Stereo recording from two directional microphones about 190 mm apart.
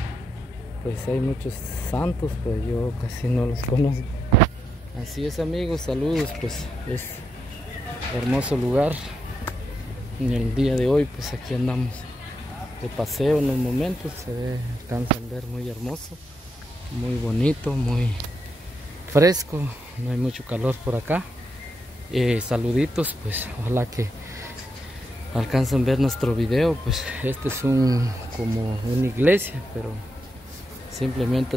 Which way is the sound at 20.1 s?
5° right (ahead or behind).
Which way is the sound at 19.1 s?
15° right (ahead or behind).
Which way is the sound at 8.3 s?
5° right (ahead or behind).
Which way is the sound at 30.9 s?
Centre (ahead or behind).